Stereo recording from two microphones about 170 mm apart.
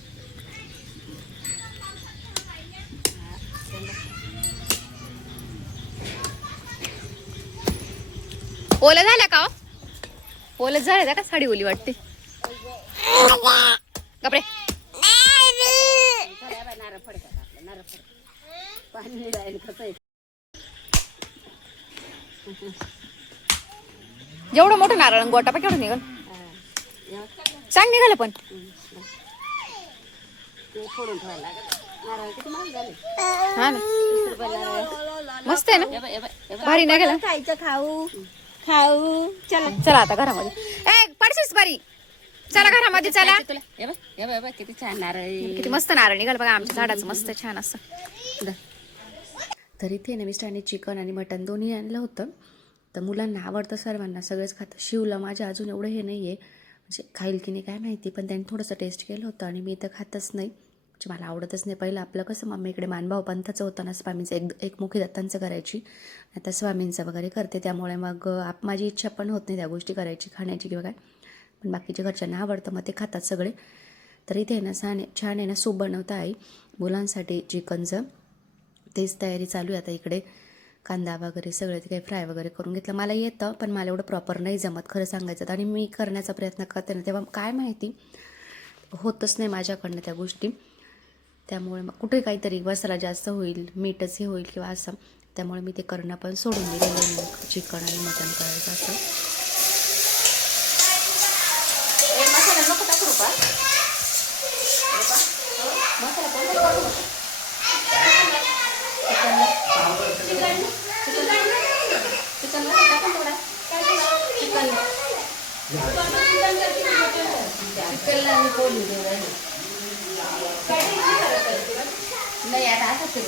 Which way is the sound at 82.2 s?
15° left (ahead or behind).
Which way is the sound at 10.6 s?
Centre (ahead or behind).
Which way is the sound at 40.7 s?
15° right (ahead or behind).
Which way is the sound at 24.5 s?
5° right (ahead or behind).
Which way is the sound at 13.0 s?
35° right (ahead or behind).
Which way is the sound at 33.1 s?
20° left (ahead or behind).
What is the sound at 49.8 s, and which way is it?
A woman's voice, 15° left (ahead or behind).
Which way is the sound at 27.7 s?
10° right (ahead or behind).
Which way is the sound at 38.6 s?
40° left (ahead or behind).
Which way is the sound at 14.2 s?
Centre (ahead or behind).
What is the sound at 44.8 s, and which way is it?
A woman's voice, 10° right (ahead or behind).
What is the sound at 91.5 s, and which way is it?
Speech, 10° left (ahead or behind).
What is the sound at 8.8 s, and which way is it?
Speech, 5° right (ahead or behind).